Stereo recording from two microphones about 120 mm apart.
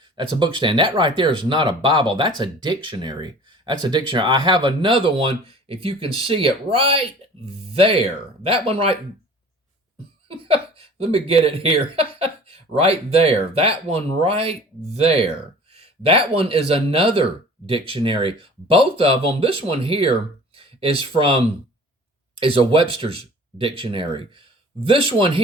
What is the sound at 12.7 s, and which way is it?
Speech, 55° right (ahead or behind).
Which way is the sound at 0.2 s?
40° right (ahead or behind).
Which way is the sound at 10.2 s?
50° right (ahead or behind).